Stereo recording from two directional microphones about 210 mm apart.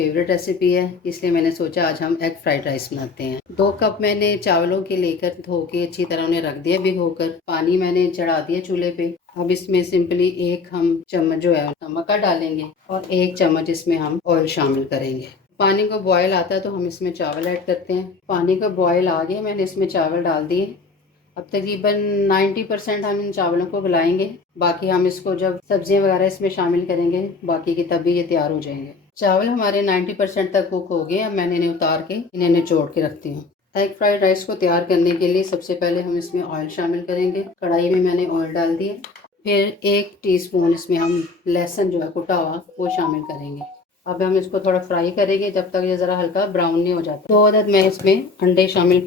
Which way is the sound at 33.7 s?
40° left (ahead or behind).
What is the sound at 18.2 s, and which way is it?
A woman's voice, 40° left (ahead or behind).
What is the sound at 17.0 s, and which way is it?
Speech, 50° left (ahead or behind).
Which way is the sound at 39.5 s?
50° left (ahead or behind).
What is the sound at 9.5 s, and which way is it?
Speech, 55° left (ahead or behind).